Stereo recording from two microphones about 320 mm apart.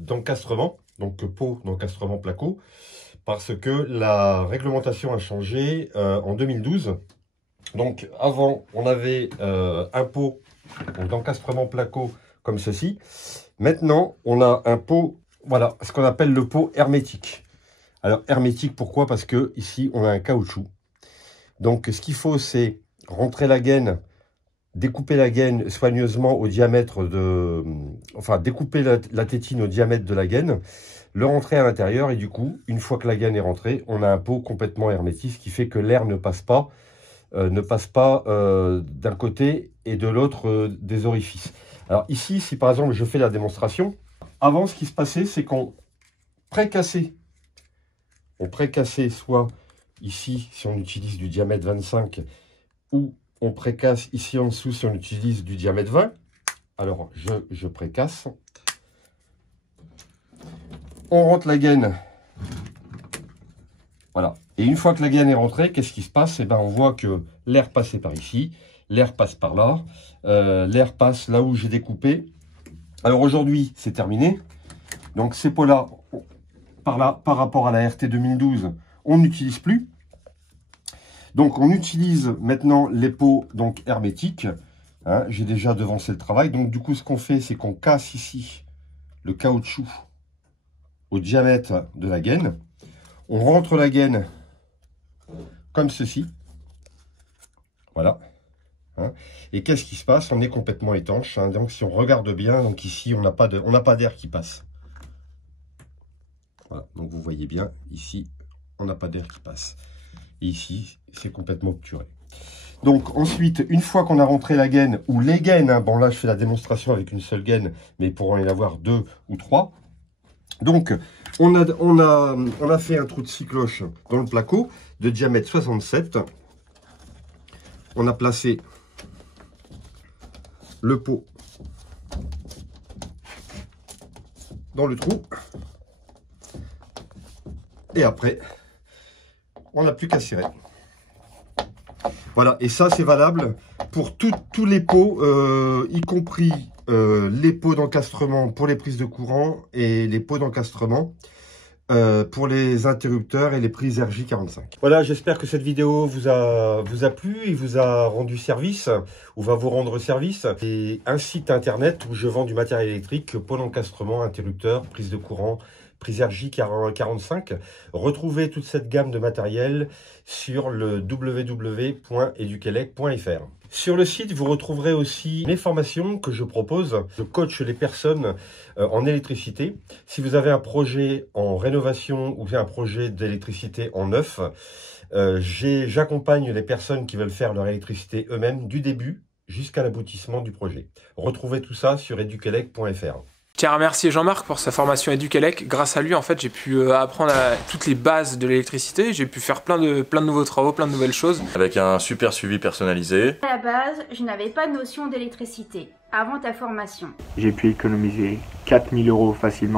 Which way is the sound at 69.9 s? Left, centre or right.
Centre.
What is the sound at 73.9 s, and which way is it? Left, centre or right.
Speech, centre.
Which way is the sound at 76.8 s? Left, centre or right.
Centre.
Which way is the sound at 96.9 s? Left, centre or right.
Centre.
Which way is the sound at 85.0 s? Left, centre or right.
Centre.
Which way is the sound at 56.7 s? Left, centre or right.
Centre.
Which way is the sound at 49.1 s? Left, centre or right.
Centre.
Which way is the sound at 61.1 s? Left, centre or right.
Centre.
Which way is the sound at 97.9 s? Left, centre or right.
Centre.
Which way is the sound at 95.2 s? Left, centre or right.
Centre.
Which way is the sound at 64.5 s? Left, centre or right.
Centre.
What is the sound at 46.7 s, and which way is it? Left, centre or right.
Speech, centre.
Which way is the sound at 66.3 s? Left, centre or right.
Centre.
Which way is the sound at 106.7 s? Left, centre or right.
Centre.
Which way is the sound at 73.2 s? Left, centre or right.
Centre.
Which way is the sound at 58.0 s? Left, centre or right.
Centre.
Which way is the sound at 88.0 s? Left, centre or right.
Centre.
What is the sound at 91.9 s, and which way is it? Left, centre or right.
Speech, centre.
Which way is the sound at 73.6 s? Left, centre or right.
Centre.